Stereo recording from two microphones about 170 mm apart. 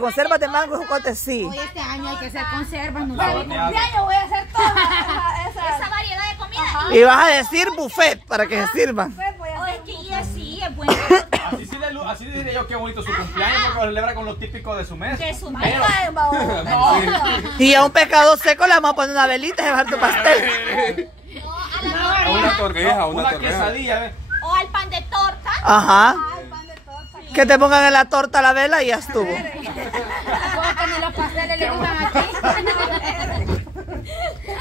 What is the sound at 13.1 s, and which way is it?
Speech, 10° right (ahead or behind).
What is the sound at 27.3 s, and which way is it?
Speech, 5° right (ahead or behind).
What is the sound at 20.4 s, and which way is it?
Speech, 10° left (ahead or behind).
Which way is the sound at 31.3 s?
15° right (ahead or behind).